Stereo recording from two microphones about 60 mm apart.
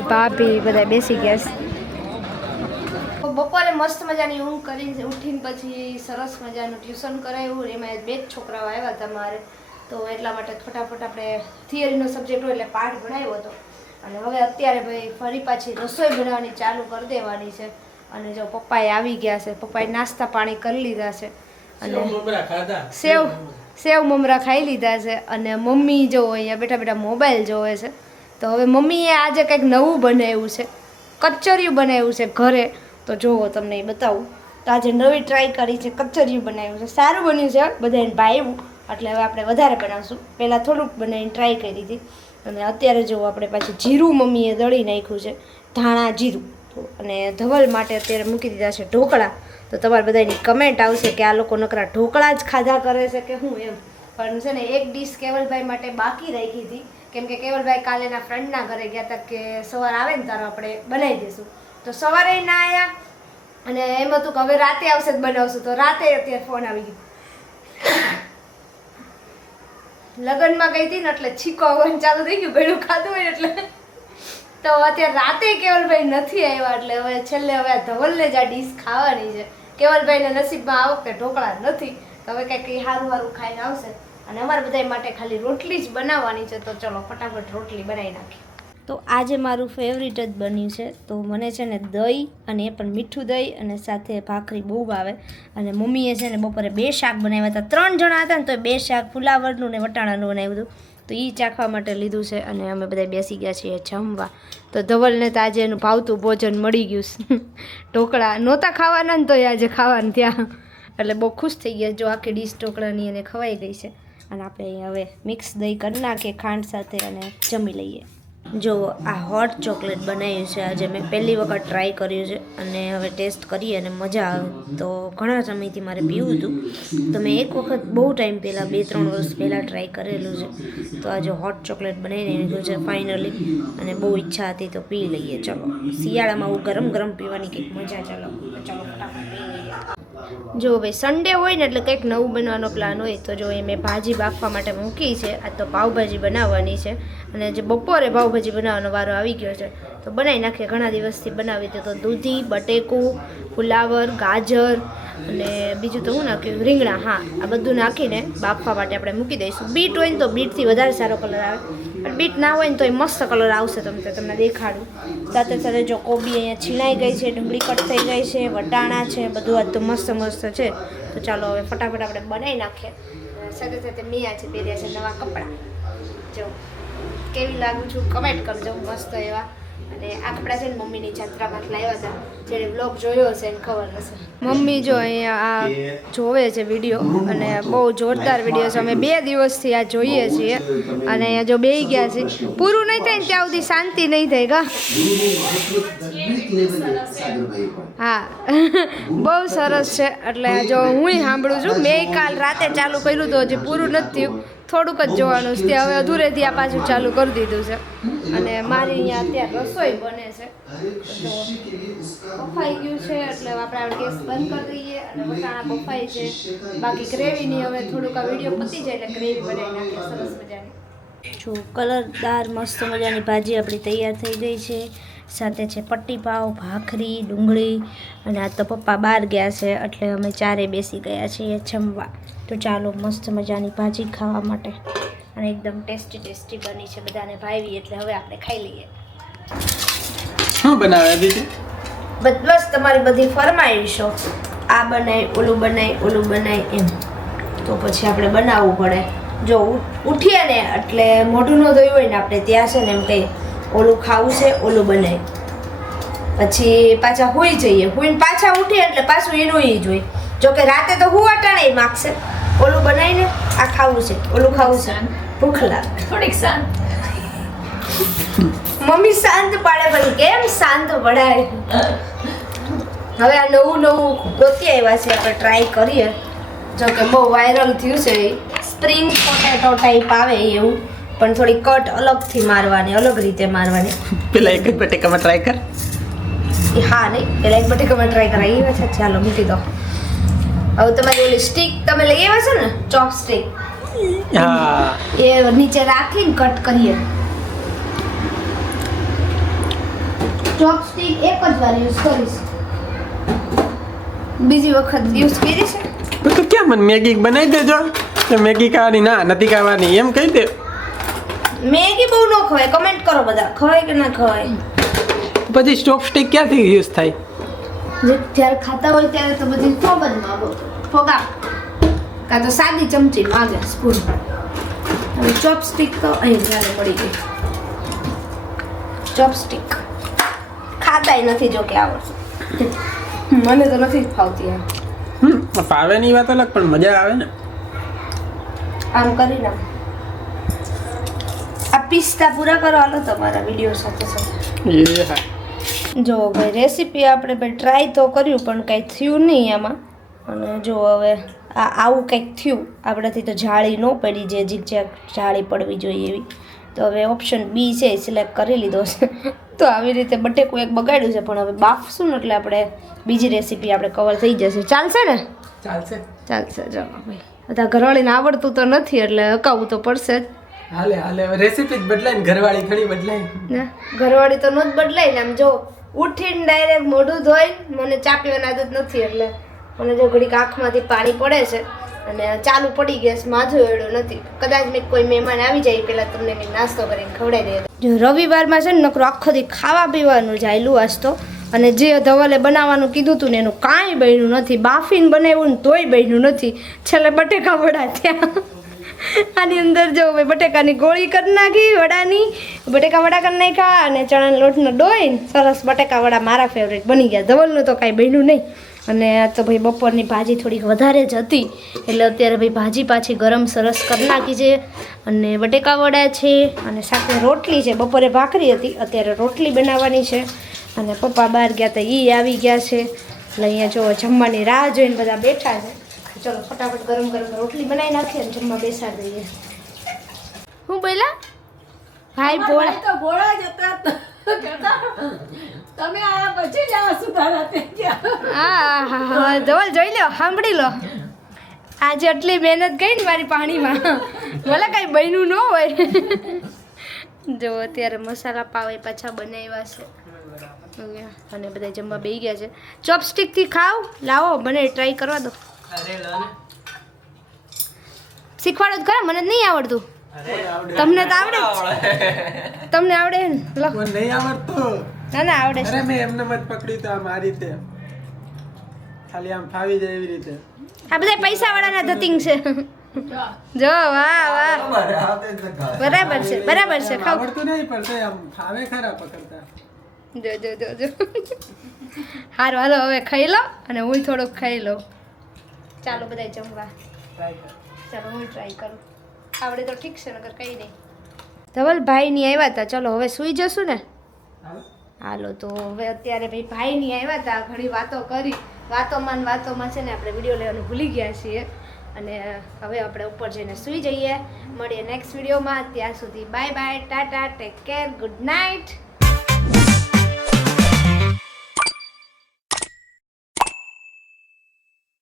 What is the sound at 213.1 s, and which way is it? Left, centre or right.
A woman's voice, centre.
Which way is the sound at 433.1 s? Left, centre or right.
Right.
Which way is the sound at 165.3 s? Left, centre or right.
Centre.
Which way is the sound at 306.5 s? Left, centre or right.
Centre.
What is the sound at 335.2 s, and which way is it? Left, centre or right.
Speech, right.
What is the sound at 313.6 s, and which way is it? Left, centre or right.
Speech, centre.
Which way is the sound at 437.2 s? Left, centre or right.
Right.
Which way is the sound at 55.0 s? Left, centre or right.
Centre.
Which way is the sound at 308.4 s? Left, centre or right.
Centre.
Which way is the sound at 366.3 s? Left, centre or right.
Centre.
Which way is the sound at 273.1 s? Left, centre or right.
Centre.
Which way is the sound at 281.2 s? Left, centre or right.
Centre.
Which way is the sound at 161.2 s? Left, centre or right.
Right.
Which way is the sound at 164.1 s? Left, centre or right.
Right.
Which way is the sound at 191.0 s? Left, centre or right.
Centre.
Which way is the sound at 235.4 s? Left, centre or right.
Left.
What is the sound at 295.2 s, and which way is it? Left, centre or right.
A woman's voice, right.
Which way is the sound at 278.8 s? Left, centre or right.
Centre.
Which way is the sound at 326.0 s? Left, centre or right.
Right.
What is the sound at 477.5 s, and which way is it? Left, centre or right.
Speech, left.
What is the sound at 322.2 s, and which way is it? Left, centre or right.
A woman's voice, right.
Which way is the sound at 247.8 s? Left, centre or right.
Centre.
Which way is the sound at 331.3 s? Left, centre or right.
Centre.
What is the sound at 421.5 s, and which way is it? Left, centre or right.
A woman's voice, centre.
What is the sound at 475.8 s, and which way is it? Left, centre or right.
A woman's voice, centre.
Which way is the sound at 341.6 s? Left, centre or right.
Centre.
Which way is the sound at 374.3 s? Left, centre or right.
Centre.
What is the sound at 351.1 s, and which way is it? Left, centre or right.
A woman's voice, centre.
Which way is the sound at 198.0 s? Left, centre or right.
Centre.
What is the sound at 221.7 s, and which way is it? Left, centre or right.
A woman's voice, centre.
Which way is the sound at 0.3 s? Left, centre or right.
Left.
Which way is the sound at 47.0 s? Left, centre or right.
Centre.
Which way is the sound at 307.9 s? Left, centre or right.
Centre.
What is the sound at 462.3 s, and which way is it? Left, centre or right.
A woman's voice, centre.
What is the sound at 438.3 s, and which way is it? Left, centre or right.
A woman's voice, centre.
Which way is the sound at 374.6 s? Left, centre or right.
Centre.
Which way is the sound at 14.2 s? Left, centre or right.
Centre.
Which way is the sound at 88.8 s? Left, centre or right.
Centre.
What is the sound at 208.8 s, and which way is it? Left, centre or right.
A woman's voice, left.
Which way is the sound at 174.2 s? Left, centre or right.
Centre.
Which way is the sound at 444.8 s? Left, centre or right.
Centre.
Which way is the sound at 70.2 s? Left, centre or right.
Centre.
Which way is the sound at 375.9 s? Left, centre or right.
Centre.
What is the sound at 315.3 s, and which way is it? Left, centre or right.
Speech, centre.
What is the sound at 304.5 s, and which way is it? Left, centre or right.
A woman's voice, right.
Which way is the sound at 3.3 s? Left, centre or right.
Centre.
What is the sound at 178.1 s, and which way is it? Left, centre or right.
Speech, centre.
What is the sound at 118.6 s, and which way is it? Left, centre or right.
A woman's voice, centre.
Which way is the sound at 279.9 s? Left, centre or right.
Centre.